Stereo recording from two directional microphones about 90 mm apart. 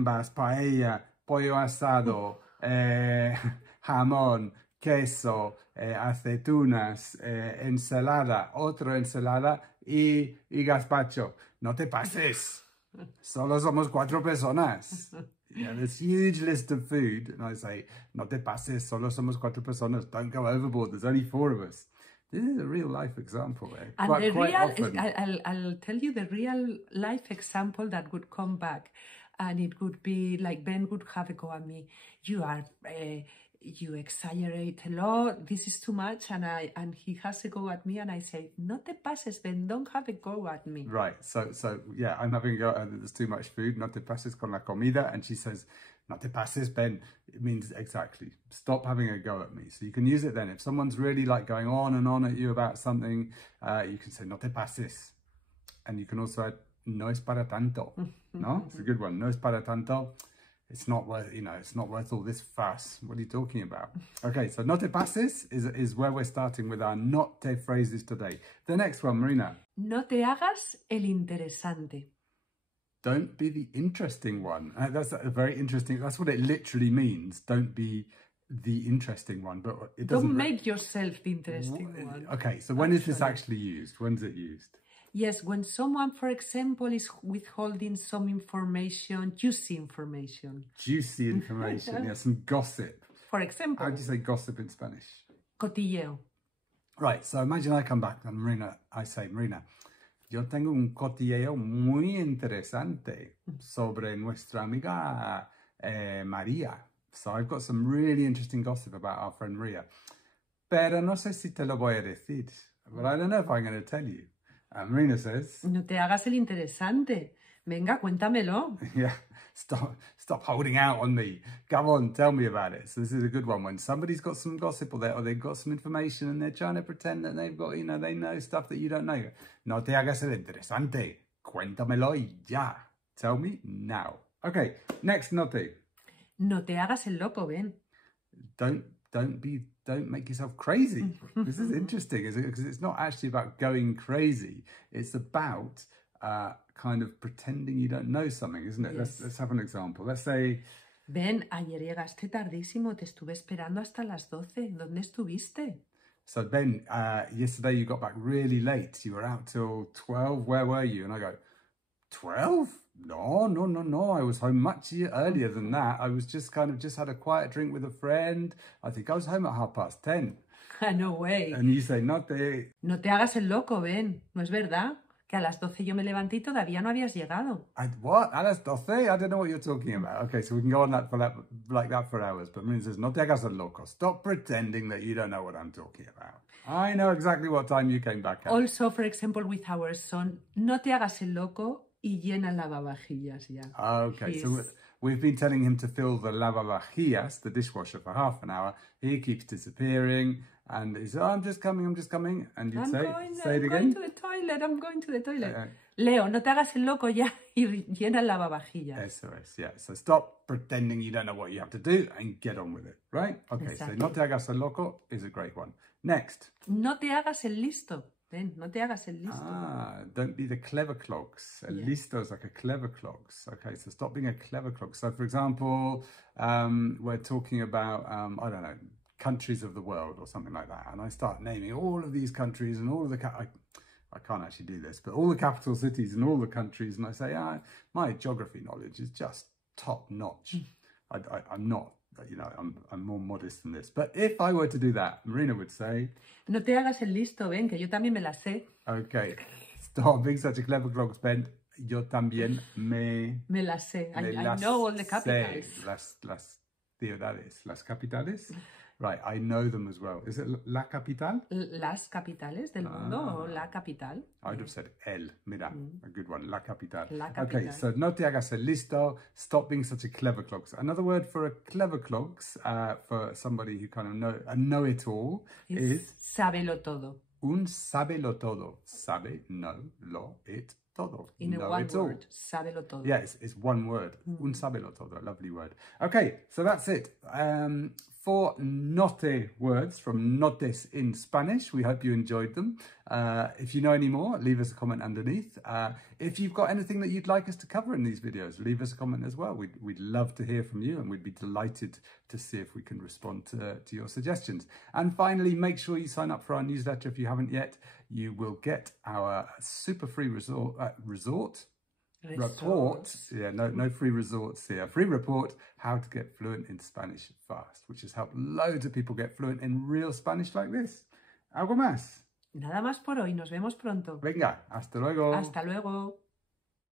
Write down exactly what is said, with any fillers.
paella, pollo asado, eh, jamón, queso, eh, aceitunas, eh, ensalada, otra ensalada y, y gazpacho. No te pases. Solo somos cuatro personas. Yeah, this huge list of food. And I say, no te pases, solo somos cuatro personas. Don't go overboard. There's only four of us. This is a real life example. Eh? And quite, the quite real, often. I'll, I'll tell you the real life example that would come back. And it would be like Ben would have a go at me. You are, uh, you exaggerate a lot. This is too much. And I, and he has a go at me. And I say, no te pases, Ben. Don't have a go at me. Right. So, so yeah, I'm having a go at there's too much food. No te pases con la comida. And she says, no te pases, Ben. It means exactly, stop having a go at me. So you can use it then. If someone's really like going on and on at you about something, uh, you can say, no te pases. And you can also add, no es para tanto. No? It's a good one. No es para tanto. It's not worth, you know, it's not worth all this fuss. What are you talking about? Okay, so no te pases is, is where we're starting with our not te phrases today. The next one, Marina. No te hagas el interesante. Don't be the interesting one. Uh, that's a very interesting, that's what it literally means. Don't be the interesting one, but it doesn't... Don't make yourself the interesting one. Okay, so when actually. is this actually used? When's it used? Yes, when someone, for example, is withholding some information, juicy information. Juicy information, yeah, some gossip. For example. How do you say gossip in Spanish? Cotilleo. Right, so imagine I come back and Marina, I say, Marina, yo tengo un cotilleo muy interesante sobre nuestra amiga eh, María. So I've got some really interesting gossip about our friend Maria. Pero no sé si te lo voy a decir. But I don't know if I'm going to tell you. And Marina says... No te hagas el interesante. Venga, cuéntamelo. Yeah, stop, stop holding out on me. Come on, tell me about it. So this is a good one. When somebody's got some gossip or, they, or they've got some information and they're trying to pretend that they've got, you know, they know stuff that you don't know. No te hagas el interesante. Cuéntamelo y ya. Tell me now. Okay, next note. No te hagas el loco, Ben. Don't, don't be... Don't make yourself crazy. This is interesting because it's not actually about going crazy. It's about uh, kind of pretending you don't know something, isn't it? Yes. Let's, let's have an example. Let's say... Ben, ayer llegaste tardísimo. Te estuve esperando hasta las doce. ¿Dónde estuviste? So, Ben, uh, yesterday you got back really late. You were out till twelve. Where were you? And I go, twelve? No, no, no, no. I was home much earlier than that. I was just kind of just had a quiet drink with a friend. I think I was home at half past ten. No way. And you say, no te... No te hagas el loco, Ben. ¿No es verdad? Que a las doce yo me levanté y todavía no habías llegado. I, what? A las doce? I don't know what you're talking about. Okay, so we can go on that for that, like that for hours. But Marin says, no te hagas el loco. Stop pretending that you don't know what I'm talking about. I know exactly what time you came back at. Also, for example, with our son, no te hagas el loco y llena el lavavajillas, yeah. Okay, He's... so we've been telling him to fill the lavavajillas, the dishwasher, for half an hour. He keeps disappearing. And he said, oh, I'm just coming, I'm just coming. And you'd I'm say, going, say I'm it again. I'm going to the toilet, I'm going to the toilet. Uh, Leo, no te hagas el loco ya y llena el lavavajillas. Eso es, yeah. So stop pretending you don't know what you have to do and get on with it, right? Okay, exactly. So no te hagas el loco is a great one. Next. No te hagas el listo. Ben, no te hagas el listo. Ah, don't be the clever clogs. El yeah. listo is like a clever clogs. Okay, so stop being a clever clog. So, for example, um, we're talking about, um, I don't know, countries of the world or something like that, and I start naming all of these countries and all of the ca I, I can't actually do this, but all the capital cities and all the countries, and I say, ah, my geography knowledge is just top notch. I, I, I'm not, you know, I'm, I'm more modest than this. But if I were to do that, Marina would say, no te hagas el listo, Ben, que yo también me la sé. Okay, stop being such a clever clogs, Ben. Yo también me me la sé. I, me I know all the capitals. Las, las ciudades, las capitales. Right, I know them as well. Is it la capital? Las capitales del mundo, ah. o la capital. I would have said el. Mira, mm. a good one. La capital. La capital. Okay, so no te hagas el listo. Stop being such a clever clogs. Another word for a clever clogs, uh, for somebody who kind of know a know-it-all, is sabelo todo. Un sabelo todo. Sabe, no, lo, it, todo. In know a one word, all. Sabelo todo. Yeah, it's, it's one word. Mm. Un sabelo todo. Lovely word. Okay, so that's it. Um, Four note words from Notes in Spanish. We hope you enjoyed them. Uh, if you know any more, leave us a comment underneath. Uh, if you've got anything that you'd like us to cover in these videos, leave us a comment as well. We'd, we'd love to hear from you, and we'd be delighted to see if we can respond to, to your suggestions. And finally, make sure you sign up for our newsletter if you haven't yet. You will get our super free resort, uh, resort report. Yeah, no, no free resorts here. Free report, how to get fluent in Spanish fast, which has helped loads of people get fluent in real Spanish like this. ¿Algo más? Nada más por hoy. Nos vemos pronto. Venga, hasta luego. Hasta luego.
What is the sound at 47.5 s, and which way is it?
Speech, 45° right (ahead or behind).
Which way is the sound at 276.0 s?
20° left (ahead or behind).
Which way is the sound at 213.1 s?
25° right (ahead or behind).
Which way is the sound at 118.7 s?
30° right (ahead or behind).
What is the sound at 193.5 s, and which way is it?
Speech, 45° right (ahead or behind).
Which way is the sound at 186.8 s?
25° right (ahead or behind).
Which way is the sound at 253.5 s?
15° left (ahead or behind).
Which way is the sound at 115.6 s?
15° left (ahead or behind).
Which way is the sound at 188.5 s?
15° left (ahead or behind).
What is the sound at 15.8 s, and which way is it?
Speech, 40° right (ahead or behind).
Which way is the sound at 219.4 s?
40° right (ahead or behind).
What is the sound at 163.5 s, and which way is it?
Speech, 40° right (ahead or behind).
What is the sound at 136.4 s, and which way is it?
Speech, 20° left (ahead or behind).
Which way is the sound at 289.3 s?
25° right (ahead or behind).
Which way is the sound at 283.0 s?
40° right (ahead or behind).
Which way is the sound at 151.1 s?
15° left (ahead or behind).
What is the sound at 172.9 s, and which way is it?
Speech, 15° left (ahead or behind).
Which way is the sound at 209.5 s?
40° right (ahead or behind).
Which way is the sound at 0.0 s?
35° right (ahead or behind).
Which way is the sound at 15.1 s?
20° left (ahead or behind).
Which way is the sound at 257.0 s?
40° right (ahead or behind).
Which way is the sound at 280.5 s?
40° right (ahead or behind).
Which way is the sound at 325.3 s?
15° left (ahead or behind).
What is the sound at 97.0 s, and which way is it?
Speech, 40° right (ahead or behind).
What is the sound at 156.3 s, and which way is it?
Speech, 40° right (ahead or behind).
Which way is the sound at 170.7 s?
20° left (ahead or behind).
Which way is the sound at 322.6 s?
20° left (ahead or behind).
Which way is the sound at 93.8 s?
35° right (ahead or behind).